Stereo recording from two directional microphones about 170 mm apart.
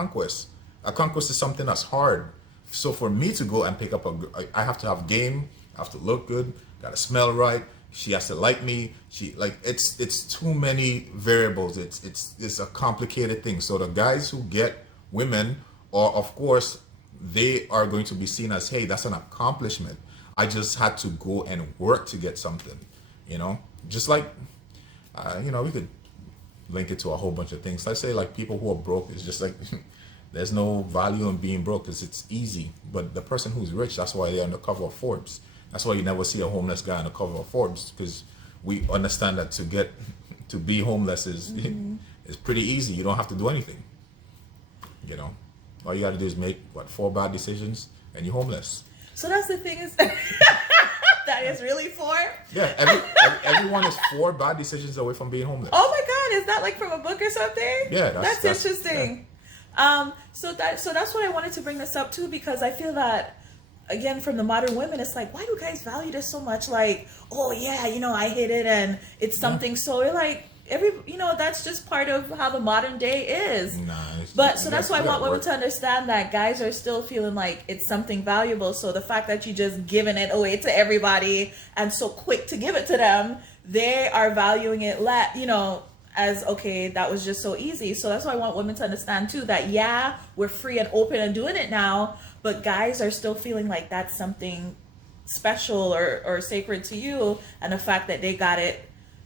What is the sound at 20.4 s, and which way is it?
A man's voice, 30° left (ahead or behind).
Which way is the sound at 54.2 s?
30° left (ahead or behind).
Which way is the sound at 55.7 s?
10° right (ahead or behind).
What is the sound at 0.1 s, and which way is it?
Speech, 30° left (ahead or behind).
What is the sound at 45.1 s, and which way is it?
A man's voice, 30° left (ahead or behind).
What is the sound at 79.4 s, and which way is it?
A woman's voice, 15° right (ahead or behind).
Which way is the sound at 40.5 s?
30° left (ahead or behind).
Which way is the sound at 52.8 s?
15° right (ahead or behind).